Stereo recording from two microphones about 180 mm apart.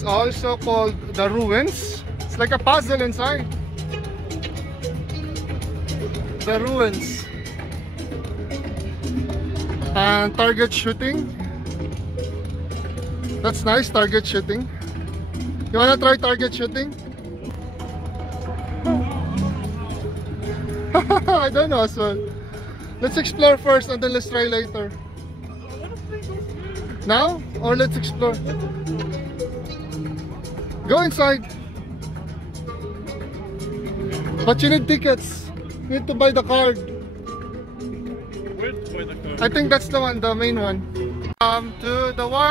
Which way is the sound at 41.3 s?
Centre (ahead or behind).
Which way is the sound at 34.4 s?
35° left (ahead or behind).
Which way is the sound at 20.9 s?
15° left (ahead or behind).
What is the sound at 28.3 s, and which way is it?
Speech, 80° left.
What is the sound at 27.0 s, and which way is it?
Speech, 25° left (ahead or behind).